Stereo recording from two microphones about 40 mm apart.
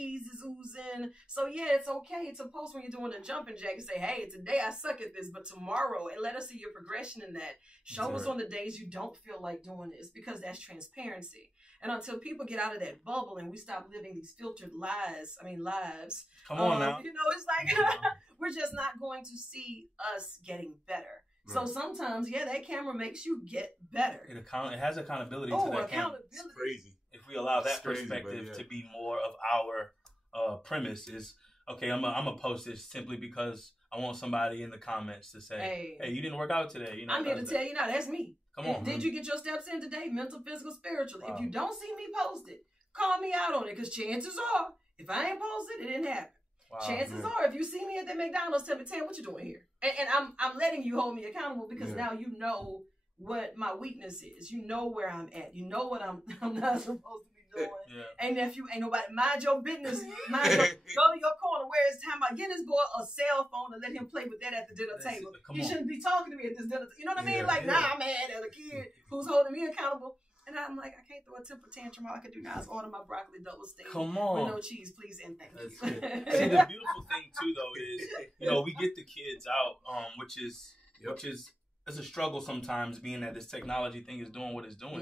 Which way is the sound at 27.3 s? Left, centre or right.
Centre.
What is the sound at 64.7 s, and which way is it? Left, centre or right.
A woman's voice, right.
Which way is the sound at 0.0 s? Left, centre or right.
Right.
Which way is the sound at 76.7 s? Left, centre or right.
Centre.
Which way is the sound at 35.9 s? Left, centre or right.
Centre.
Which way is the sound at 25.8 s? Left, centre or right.
Centre.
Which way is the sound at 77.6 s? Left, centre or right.
Centre.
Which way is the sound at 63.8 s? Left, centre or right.
Right.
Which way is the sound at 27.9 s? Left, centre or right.
Centre.